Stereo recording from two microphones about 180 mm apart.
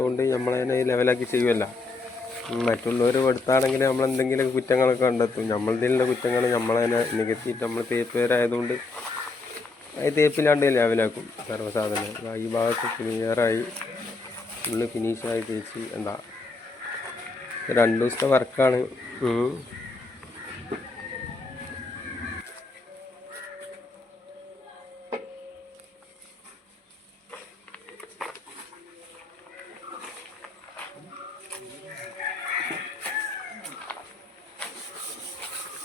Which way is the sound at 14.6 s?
15° left (ahead or behind).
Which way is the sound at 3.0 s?
20° left (ahead or behind).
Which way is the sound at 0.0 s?
15° left (ahead or behind).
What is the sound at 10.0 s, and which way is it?
Speech, 15° left (ahead or behind).